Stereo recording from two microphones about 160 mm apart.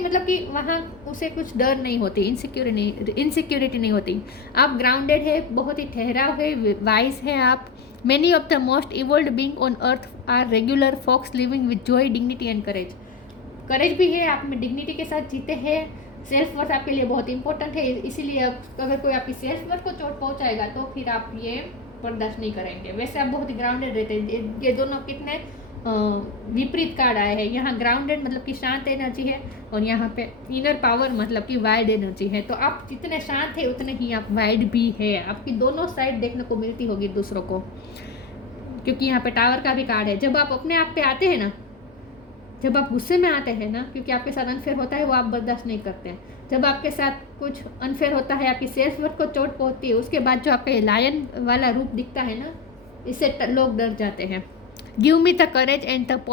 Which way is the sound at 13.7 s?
55° left (ahead or behind).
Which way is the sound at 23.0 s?
50° left (ahead or behind).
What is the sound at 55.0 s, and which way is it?
A woman's voice, 90° left.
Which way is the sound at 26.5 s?
60° left (ahead or behind).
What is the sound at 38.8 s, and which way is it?
A woman's voice, 75° left (ahead or behind).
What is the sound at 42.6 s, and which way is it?
A woman's voice, 70° left (ahead or behind).